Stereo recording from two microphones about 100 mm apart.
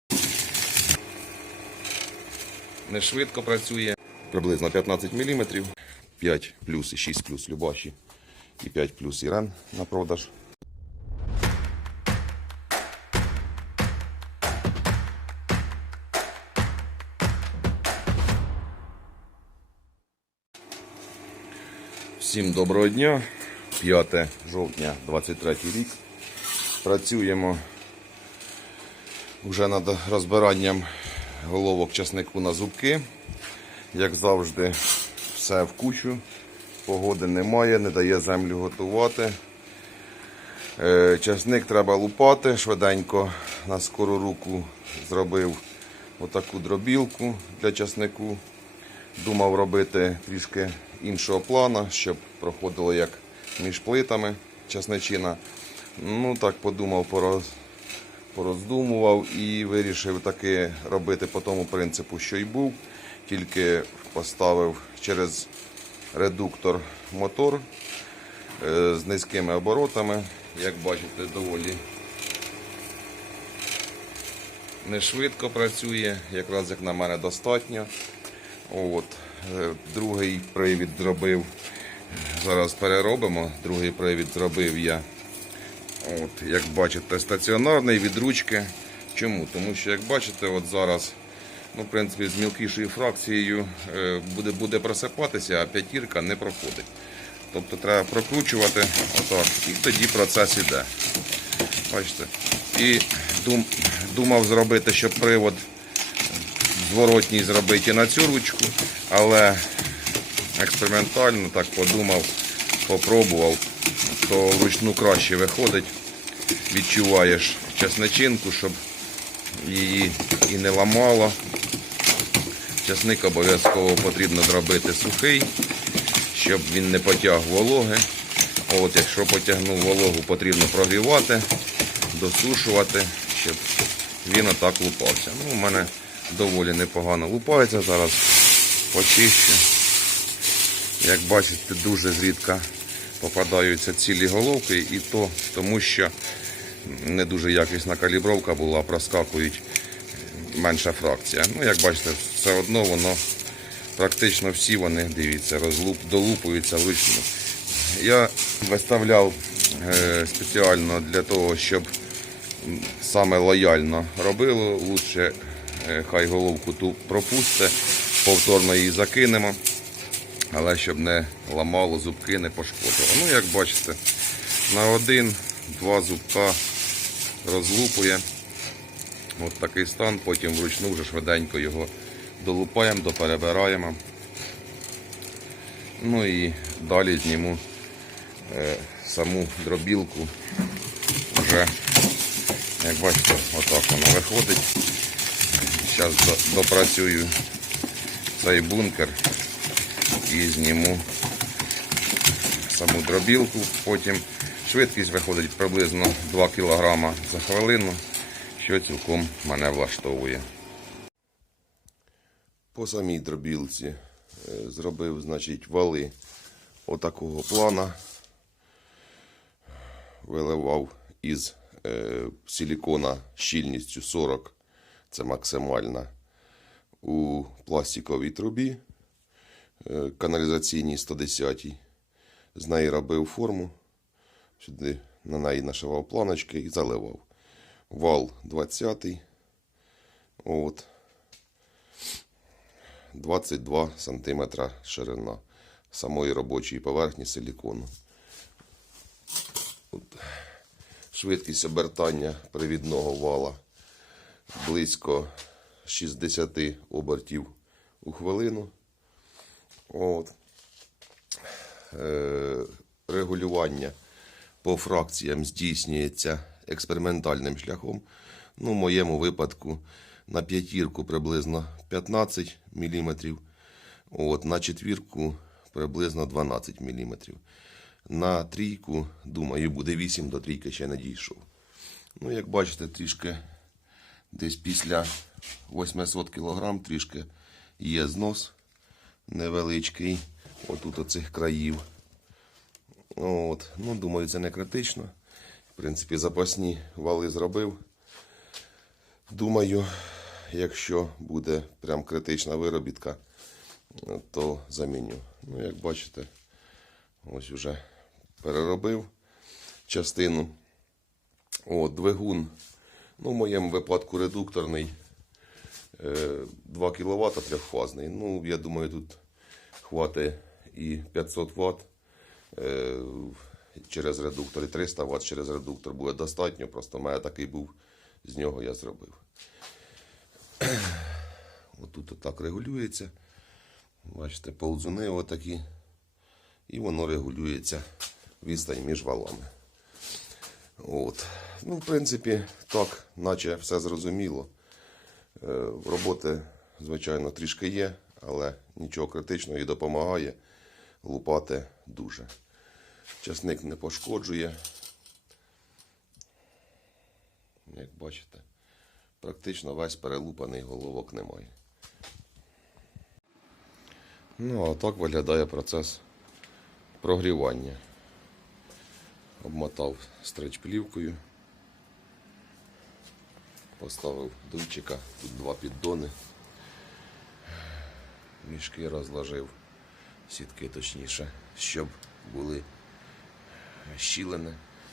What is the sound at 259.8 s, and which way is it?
Speech, 25° right (ahead or behind).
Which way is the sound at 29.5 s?
Centre (ahead or behind).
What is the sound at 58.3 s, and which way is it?
Speech, 25° right (ahead or behind).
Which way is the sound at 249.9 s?
Centre (ahead or behind).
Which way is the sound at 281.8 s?
15° right (ahead or behind).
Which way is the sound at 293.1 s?
5° right (ahead or behind).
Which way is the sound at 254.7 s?
10° right (ahead or behind).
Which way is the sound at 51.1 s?
Centre (ahead or behind).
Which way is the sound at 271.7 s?
5° right (ahead or behind).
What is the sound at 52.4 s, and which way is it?
Speech, 15° right (ahead or behind).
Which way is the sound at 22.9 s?
20° left (ahead or behind).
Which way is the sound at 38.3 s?
5° left (ahead or behind).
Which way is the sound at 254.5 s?
5° left (ahead or behind).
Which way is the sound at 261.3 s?
10° right (ahead or behind).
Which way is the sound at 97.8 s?
Centre (ahead or behind).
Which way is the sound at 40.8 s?
5° left (ahead or behind).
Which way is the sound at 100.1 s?
Centre (ahead or behind).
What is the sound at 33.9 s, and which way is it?
Speech, 15° left (ahead or behind).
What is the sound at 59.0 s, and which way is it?
Speech, centre (ahead or behind).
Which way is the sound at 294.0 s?
15° right (ahead or behind).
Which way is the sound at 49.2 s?
10° left (ahead or behind).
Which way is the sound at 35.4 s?
Centre (ahead or behind).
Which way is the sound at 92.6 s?
10° left (ahead or behind).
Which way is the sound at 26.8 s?
40° left (ahead or behind).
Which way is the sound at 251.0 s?
15° right (ahead or behind).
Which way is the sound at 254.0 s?
5° right (ahead or behind).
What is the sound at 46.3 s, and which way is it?
Speech, centre (ahead or behind).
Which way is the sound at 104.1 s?
15° right (ahead or behind).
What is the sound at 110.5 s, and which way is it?
Speech, 15° right (ahead or behind).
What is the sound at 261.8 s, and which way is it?
Speech, 10° right (ahead or behind).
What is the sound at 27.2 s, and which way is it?
Speech, 20° left (ahead or behind).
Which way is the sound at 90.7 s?
5° right (ahead or behind).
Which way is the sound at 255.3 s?
Centre (ahead or behind).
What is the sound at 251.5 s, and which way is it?
Speech, 5° right (ahead or behind).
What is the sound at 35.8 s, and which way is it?
Speech, 15° left (ahead or behind).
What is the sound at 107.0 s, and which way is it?
Speech, 5° right (ahead or behind).